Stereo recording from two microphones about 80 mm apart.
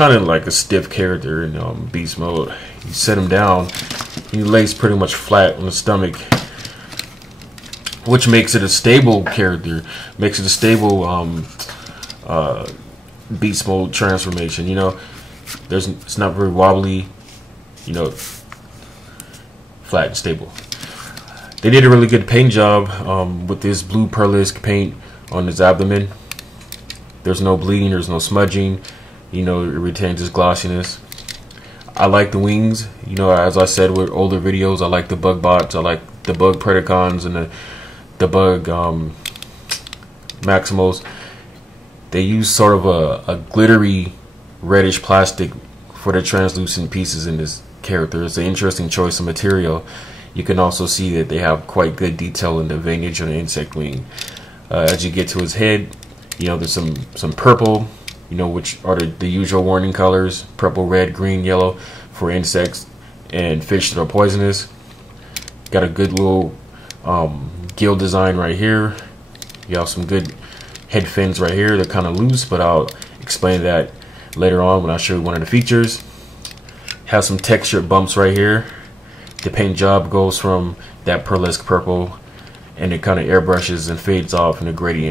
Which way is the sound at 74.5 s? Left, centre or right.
Centre.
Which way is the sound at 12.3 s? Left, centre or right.
Centre.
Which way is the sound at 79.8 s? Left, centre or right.
Centre.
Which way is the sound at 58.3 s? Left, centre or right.
Centre.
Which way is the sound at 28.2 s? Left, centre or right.
Centre.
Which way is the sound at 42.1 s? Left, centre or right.
Centre.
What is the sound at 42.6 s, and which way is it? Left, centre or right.
Speech, centre.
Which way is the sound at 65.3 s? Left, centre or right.
Centre.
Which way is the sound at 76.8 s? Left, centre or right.
Centre.